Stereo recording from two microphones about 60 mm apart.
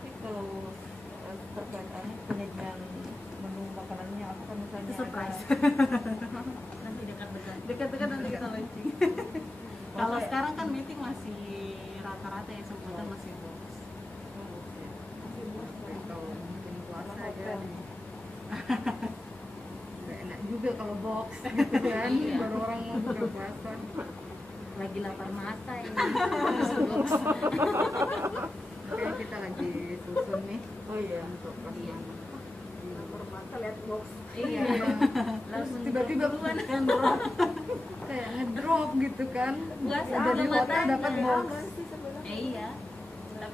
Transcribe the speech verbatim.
Kalau uh, terkait anu penyajian menu makanannya apa kan misalnya surprise. Nanti dekat-dekat. Dekat-dekat nanti kita launching. Kalau sekarang kan meeting masih rata-rata ya sebutan masih bos. Masih bos kalau mungkin puasa ya. Nggak enak juga kalau box gitu kan. Baru orang mau buka puasa. Lagi lapar mata ini. Makanya kita lagi susun nih. Oh iya, untuk kalian lapar mata lihat box. Iya. Langsung tiba-tiba bukan kan drop. Kayak ngedrop gitu kan. Puasa dari hotel dapat box. Iya.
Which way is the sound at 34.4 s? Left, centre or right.
Centre.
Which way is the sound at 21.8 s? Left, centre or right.
Centre.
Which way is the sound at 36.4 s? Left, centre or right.
Centre.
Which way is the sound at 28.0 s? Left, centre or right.
Right.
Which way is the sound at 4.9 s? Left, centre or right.
Centre.